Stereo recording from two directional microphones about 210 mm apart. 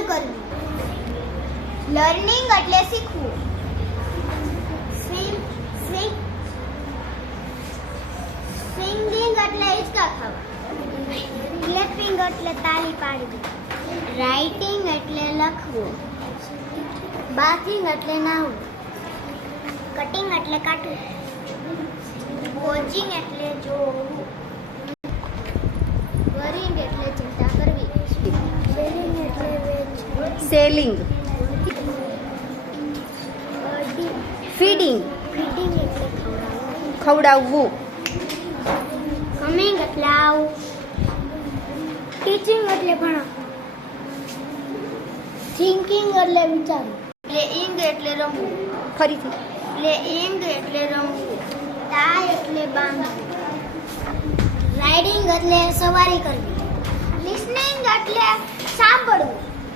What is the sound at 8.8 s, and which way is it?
Children playing, 10° left (ahead or behind).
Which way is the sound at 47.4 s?
5° left (ahead or behind).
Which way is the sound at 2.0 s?
10° left (ahead or behind).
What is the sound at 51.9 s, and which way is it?
A child's voice, centre (ahead or behind).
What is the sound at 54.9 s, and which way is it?
A child's voice, 10° left (ahead or behind).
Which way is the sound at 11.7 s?
10° left (ahead or behind).